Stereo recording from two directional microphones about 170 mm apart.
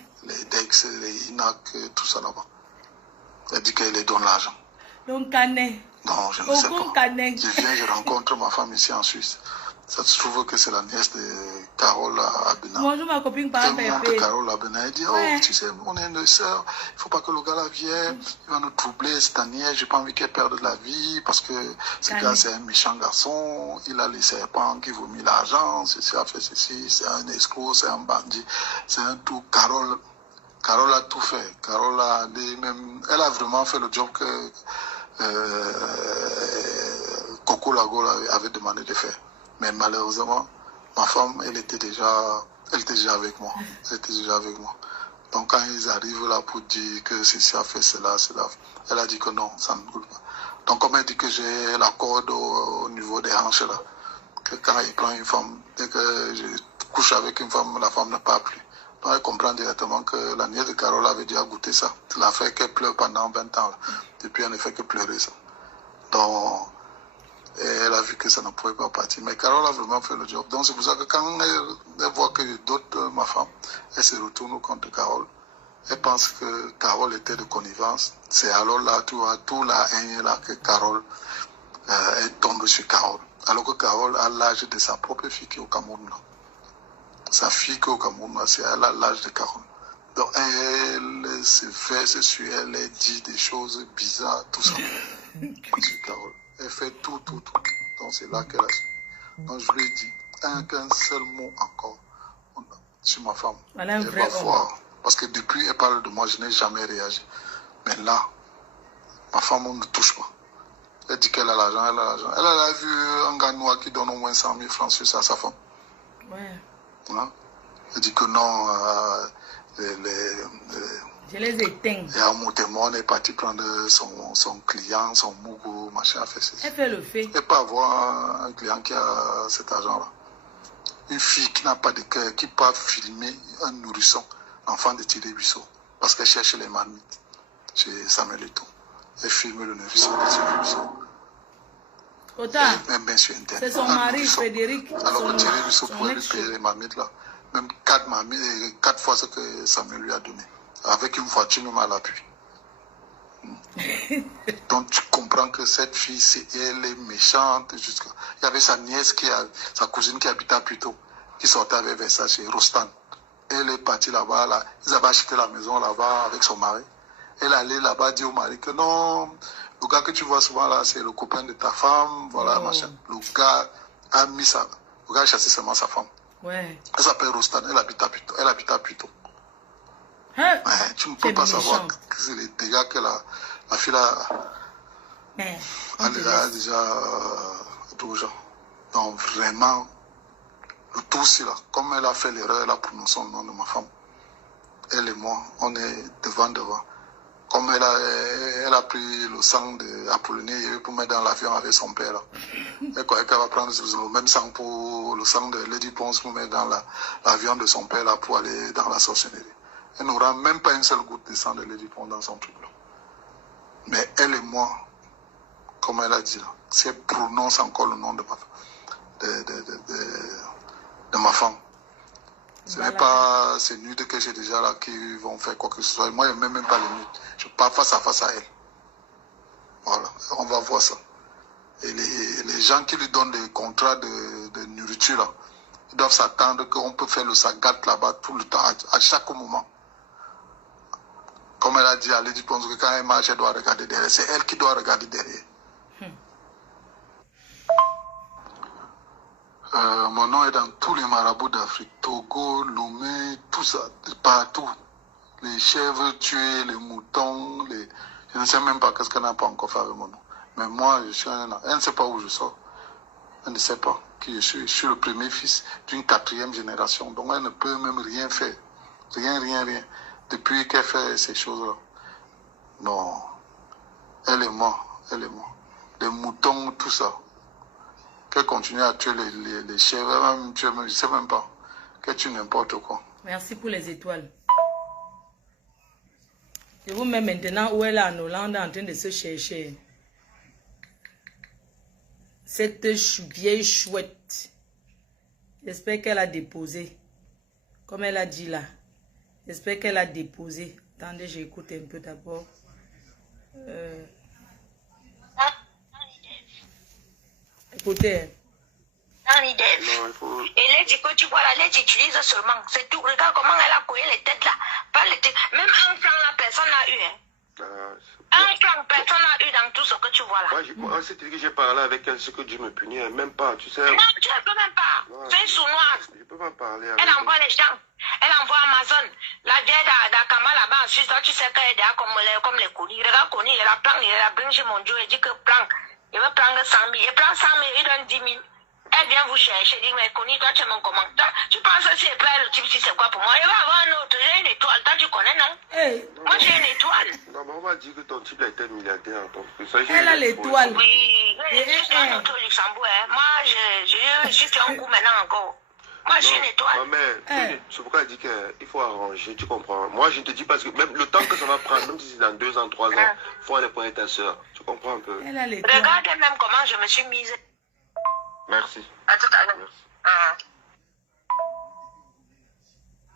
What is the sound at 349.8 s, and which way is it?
A man's voice, 25° right (ahead or behind).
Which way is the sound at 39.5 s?
30° right (ahead or behind).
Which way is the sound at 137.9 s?
25° right (ahead or behind).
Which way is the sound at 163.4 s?
30° right (ahead or behind).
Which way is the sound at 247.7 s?
30° right (ahead or behind).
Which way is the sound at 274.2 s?
25° right (ahead or behind).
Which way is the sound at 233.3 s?
25° right (ahead or behind).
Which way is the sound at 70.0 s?
30° right (ahead or behind).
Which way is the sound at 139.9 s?
30° right (ahead or behind).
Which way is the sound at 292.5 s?
Centre (ahead or behind).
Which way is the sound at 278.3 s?
30° right (ahead or behind).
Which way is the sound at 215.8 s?
25° right (ahead or behind).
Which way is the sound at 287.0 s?
5° left (ahead or behind).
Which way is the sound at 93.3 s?
25° right (ahead or behind).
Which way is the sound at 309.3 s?
40° right (ahead or behind).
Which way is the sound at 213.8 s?
25° right (ahead or behind).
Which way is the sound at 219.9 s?
25° right (ahead or behind).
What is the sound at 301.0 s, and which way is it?
Speech, 5° left (ahead or behind).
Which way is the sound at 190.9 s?
25° right (ahead or behind).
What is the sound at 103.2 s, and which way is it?
Speech, 30° right (ahead or behind).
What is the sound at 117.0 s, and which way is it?
Speech, 25° right (ahead or behind).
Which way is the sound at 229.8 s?
25° right (ahead or behind).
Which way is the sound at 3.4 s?
25° right (ahead or behind).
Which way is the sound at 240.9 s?
25° right (ahead or behind).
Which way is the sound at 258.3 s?
25° right (ahead or behind).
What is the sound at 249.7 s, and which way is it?
Speech, 30° right (ahead or behind).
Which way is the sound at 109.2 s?
25° right (ahead or behind).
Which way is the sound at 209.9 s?
30° right (ahead or behind).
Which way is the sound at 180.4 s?
25° right (ahead or behind).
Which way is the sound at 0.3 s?
25° right (ahead or behind).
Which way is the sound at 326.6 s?
30° right (ahead or behind).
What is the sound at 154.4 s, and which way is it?
Speech, 25° right (ahead or behind).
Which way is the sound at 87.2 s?
25° right (ahead or behind).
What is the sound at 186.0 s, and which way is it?
A man's voice, 25° right (ahead or behind).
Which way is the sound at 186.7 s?
25° right (ahead or behind).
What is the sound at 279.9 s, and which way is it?
Speech, 30° right (ahead or behind).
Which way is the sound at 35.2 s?
30° right (ahead or behind).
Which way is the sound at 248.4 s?
30° right (ahead or behind).